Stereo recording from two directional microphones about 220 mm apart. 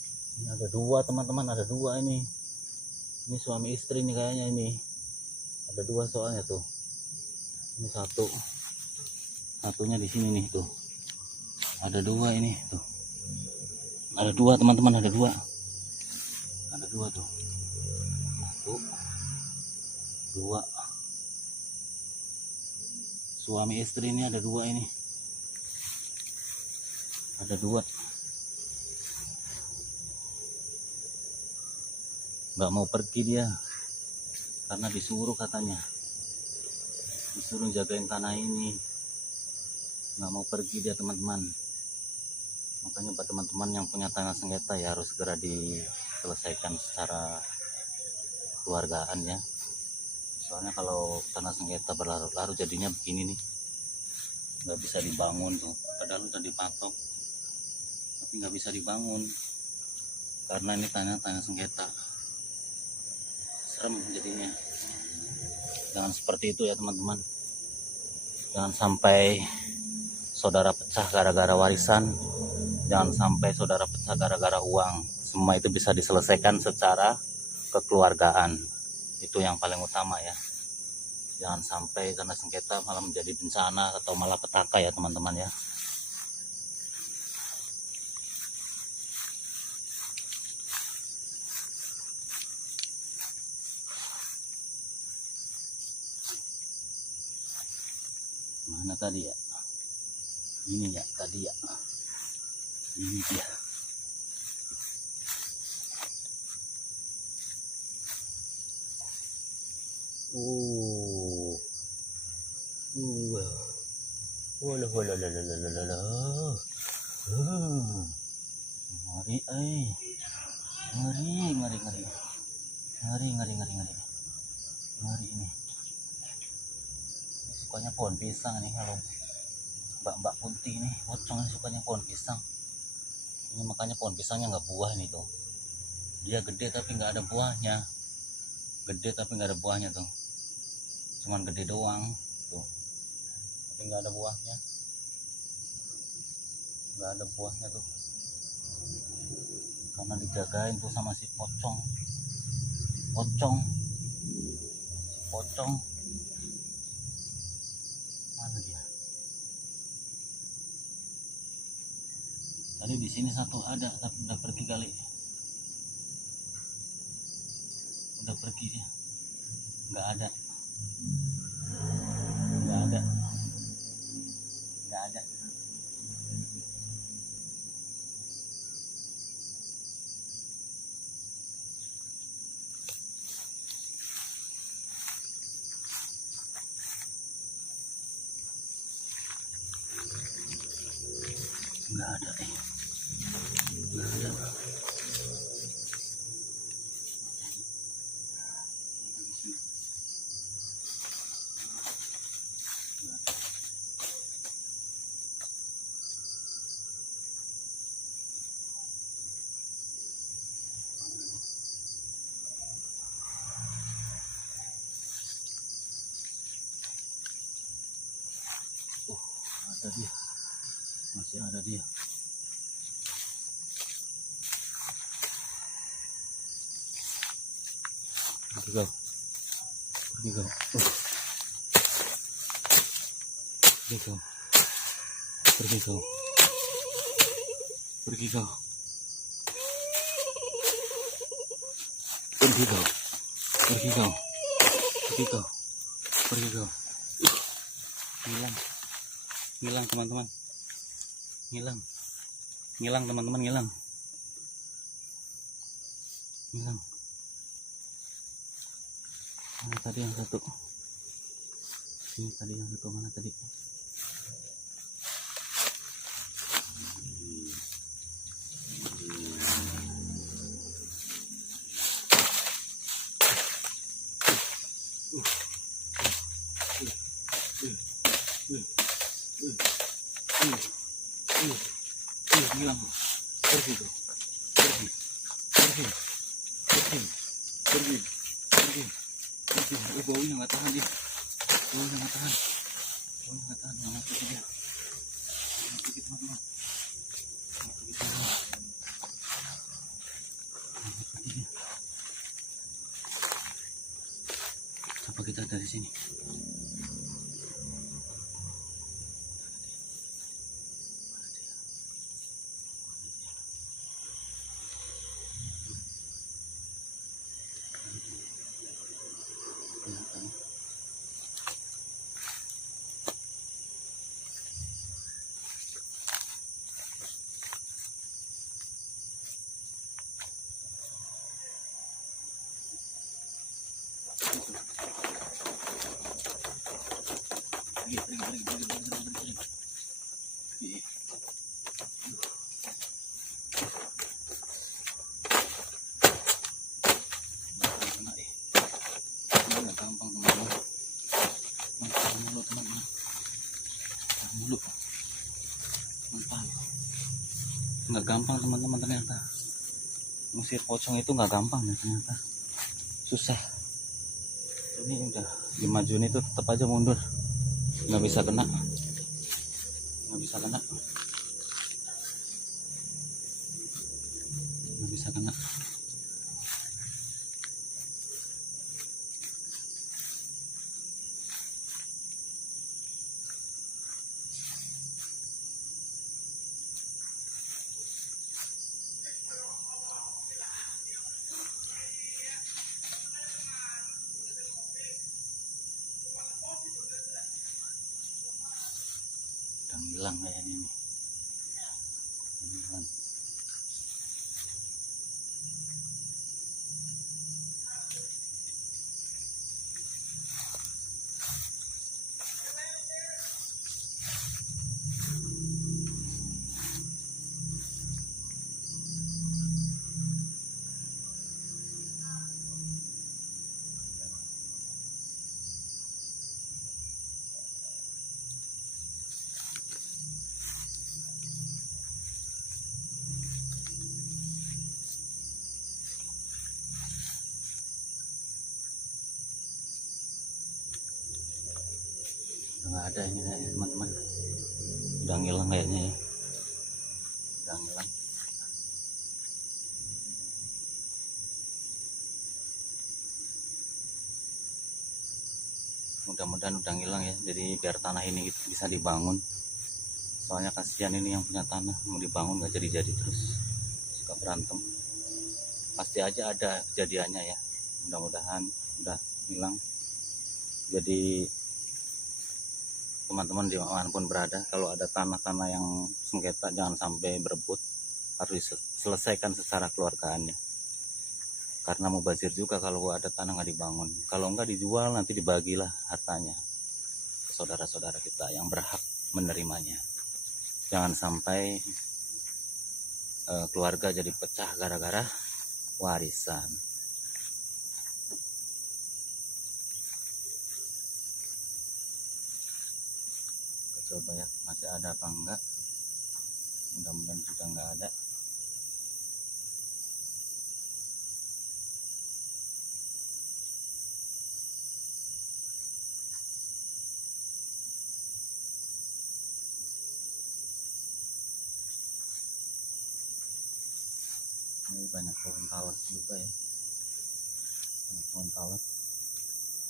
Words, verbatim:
Ini ada dua teman-teman, ada dua ini. Ini suami istri nih kayaknya ini. Ada dua soalnya tuh. Ini satu. Satunya di sini nih tuh. Ada dua ini tuh. Ada dua teman-teman, ada dua. Ada dua tuh. Satu. Dua. Suami istri ini ada dua ini. Ada dua. Nggak mau pergi dia karena disuruh katanya, disuruh jagain tanah ini. Nggak mau pergi dia teman-teman. Makanya buat teman-teman yang punya tanah sengketa ya harus segera diselesaikan secara keluargaan ya. Soalnya kalau tanah sengketa berlarut-larut jadinya begini nih, nggak bisa dibangun tuh. Padahal udah dipatok tapi nggak bisa dibangun karena ini tanah-tanah sengketa. Serem jadinya. Jangan seperti itu ya teman-teman. Jangan sampai saudara pecah gara-gara warisan. Jangan sampai saudara pecah gara-gara uang. Semua itu bisa diselesaikan secara kekeluargaan. Itu yang paling utama ya. Jangan sampai tanah sengketa malah menjadi bencana atau malah petaka ya teman-teman ya. Mana tadi ya? Ini ya tadi ya. Ini dia. Oh. Uh. Walah walah la la la la la. Uh. Ngeri eh. Ngeri ngeri ngeri. Ngeri ngeri ngeri ngeri. Ngeri ini. Sukanya pohon pisang nih kalau mbak-mbak putih nih, pocong sukanya pohon pisang. Ini makanya pohon pisangnya nggak buah nih tuh. Dia gede tapi nggak ada buahnya. Gede tapi nggak ada buahnya tuh. Cuman gede doang tuh. Tapi nggak ada buahnya. Nggak ada buahnya tuh. Karena dijagain tuh sama si pocong. Pocong. Pocong. Mana dia? Tadi di sini satu ada, tapi udah pergi kali. Udah pergi dia. Nggak ada. Nggak ada. Nggak ada. Nggak ada eh. Nggak ada. Oh, ada dia. Masih ada dia. Pergi kau. Pergi kau. Uh. Pergi kau. Pergi kau. Pergi kau. Pergi kau. Pergi kau. Pergi kau. Pergi kau. Hilang. Hilang teman-teman. Hilang. Hilang teman-teman, hilang. Hilang. Mana tadi yang satu? Ini tadi yang satu mana tadi? Hilang, pergi tuh, pergi, pergi, pergi, pergi, pergi, pergi. Oh, baunya nggak tahan dia, baunya nggak tahan, baunya nggak tahan, nggak mati dia, mati kita teman-teman, mati kita teman, mati dia. Coba kita dari sini. Pergi, pergi, pergi, pergi, pergi, pergi, pergi. Kena eh, nggak gampang teman-teman. Manfaat mulu teman-teman, mulu, manfaat. Nggak gampang teman-teman ternyata. Musir pocong itu nggak gampang ya ternyata, susah. Ini udah dimajuin itu tetap aja mundur. Nggak bisa kena, nggak bisa kena, nggak bisa kena. Hilang kayak ini, hilang. Nggak ada ini ya teman-teman, udah ngilang kayaknya ya, udah ngilang. Mudah-mudahan udah ngilang ya, jadi biar tanah ini bisa dibangun, soalnya kasihan ini yang punya tanah mau dibangun nggak jadi-jadi terus, suka berantem. Pasti aja ada kejadiannya ya, mudah-mudahan udah hilang. Jadi teman-teman dimanapun berada, kalau ada tanah-tanah yang sengketa jangan sampai berebut, harus diselesaikan secara keluargaannya. Karena mubazir juga kalau ada tanah nggak dibangun, kalau nggak dijual nanti dibagilah hartanya ke saudara-saudara kita yang berhak menerimanya. Jangan sampai uh, keluarga jadi pecah gara-gara warisan. Coba ya masih ada apa enggak, mudah-mudahan juga enggak ada. Ini banyak pohon talas juga ya, banyak pohon talas.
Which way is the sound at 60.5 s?
40° right (ahead or behind).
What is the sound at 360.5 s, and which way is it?
Speech, 35° left (ahead or behind).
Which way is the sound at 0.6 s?
20° right (ahead or behind).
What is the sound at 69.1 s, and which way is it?
Speech, 10° right (ahead or behind).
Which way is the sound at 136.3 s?
45° right (ahead or behind).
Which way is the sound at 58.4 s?
50° right (ahead or behind).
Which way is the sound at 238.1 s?
30° right (ahead or behind).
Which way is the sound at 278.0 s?
Centre (ahead or behind).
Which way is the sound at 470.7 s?
5° right (ahead or behind).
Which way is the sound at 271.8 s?
25° right (ahead or behind).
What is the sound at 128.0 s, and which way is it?
Speech, 15° right (ahead or behind).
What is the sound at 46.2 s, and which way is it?
Cricket, 5° right (ahead or behind).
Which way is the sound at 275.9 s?
Centre (ahead or behind).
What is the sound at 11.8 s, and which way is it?
Speech, 40° right (ahead or behind).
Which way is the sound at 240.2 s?
5° left (ahead or behind).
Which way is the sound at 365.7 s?
15° right (ahead or behind).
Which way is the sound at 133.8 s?
20° right (ahead or behind).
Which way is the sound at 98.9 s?
20° right (ahead or behind).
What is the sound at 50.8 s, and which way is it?
Cricket, 5° right (ahead or behind).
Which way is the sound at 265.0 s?
Centre (ahead or behind).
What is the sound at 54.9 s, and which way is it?
Speech, 45° right (ahead or behind).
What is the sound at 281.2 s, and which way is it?
Cricket, centre (ahead or behind).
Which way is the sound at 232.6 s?
5° right (ahead or behind).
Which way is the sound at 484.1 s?
15° right (ahead or behind).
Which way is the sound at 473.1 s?
10° right (ahead or behind).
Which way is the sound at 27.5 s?
30° right (ahead or behind).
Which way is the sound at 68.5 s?
20° right (ahead or behind).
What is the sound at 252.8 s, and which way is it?
Speech, 50° right (ahead or behind).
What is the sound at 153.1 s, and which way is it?
Speech, 10° right (ahead or behind).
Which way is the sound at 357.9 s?
50° left (ahead or behind).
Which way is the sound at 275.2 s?
Centre (ahead or behind).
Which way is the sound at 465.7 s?
5° right (ahead or behind).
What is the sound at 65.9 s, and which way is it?
Speech, 40° right (ahead or behind).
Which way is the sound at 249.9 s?
45° right (ahead or behind).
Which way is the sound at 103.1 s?
Centre (ahead or behind).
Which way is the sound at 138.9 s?
50° right (ahead or behind).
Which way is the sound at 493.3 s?
5° right (ahead or behind).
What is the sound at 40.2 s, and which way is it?
Speech, 5° right (ahead or behind).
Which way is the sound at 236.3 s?
Centre (ahead or behind).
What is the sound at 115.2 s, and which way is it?
Mantra, centre (ahead or behind).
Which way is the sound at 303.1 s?
15° right (ahead or behind).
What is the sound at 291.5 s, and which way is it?
Wild animals, 15° right (ahead or behind).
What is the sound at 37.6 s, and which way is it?
Speech, 10° right (ahead or behind).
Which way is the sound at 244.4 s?
10° left (ahead or behind).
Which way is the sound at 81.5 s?
10° right (ahead or behind).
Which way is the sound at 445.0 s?
30° right (ahead or behind).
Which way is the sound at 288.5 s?
10° right (ahead or behind).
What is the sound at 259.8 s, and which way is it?
Speech, 25° right (ahead or behind).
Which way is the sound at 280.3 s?
Centre (ahead or behind).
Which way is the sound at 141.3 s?
50° right (ahead or behind).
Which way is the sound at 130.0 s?
10° right (ahead or behind).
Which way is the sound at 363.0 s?
40° right (ahead or behind).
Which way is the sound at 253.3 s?
50° right (ahead or behind).